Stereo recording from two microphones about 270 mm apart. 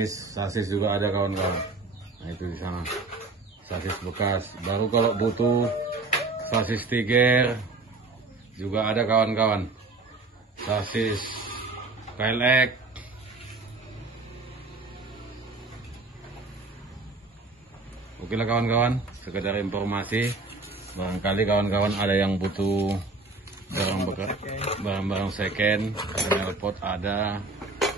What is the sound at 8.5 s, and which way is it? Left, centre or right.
Speech, centre.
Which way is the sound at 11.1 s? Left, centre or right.
Left.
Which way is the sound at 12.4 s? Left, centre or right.
Centre.